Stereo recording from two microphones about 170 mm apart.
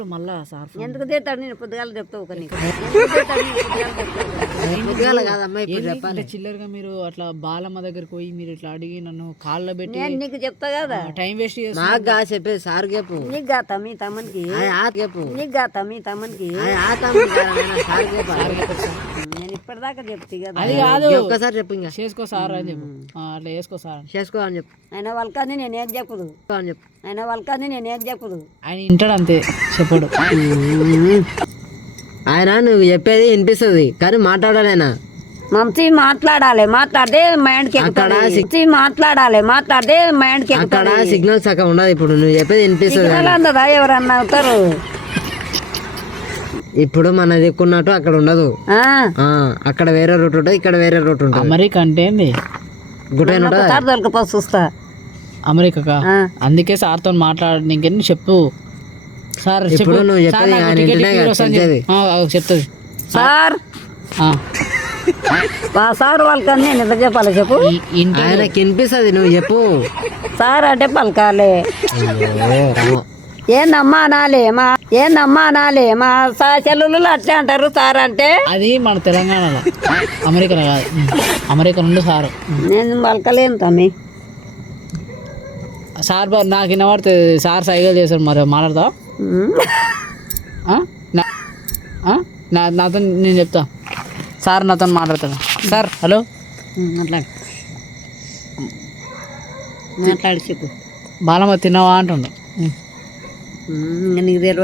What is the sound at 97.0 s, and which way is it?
Speech, 55° left (ahead or behind).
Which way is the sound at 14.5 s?
90° left.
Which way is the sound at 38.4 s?
15° left (ahead or behind).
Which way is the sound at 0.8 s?
5° right (ahead or behind).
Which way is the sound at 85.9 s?
35° right (ahead or behind).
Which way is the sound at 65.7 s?
15° left (ahead or behind).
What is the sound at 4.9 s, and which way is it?
Speech, 85° left.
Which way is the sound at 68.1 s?
80° left.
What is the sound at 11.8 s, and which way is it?
Speech, 90° left.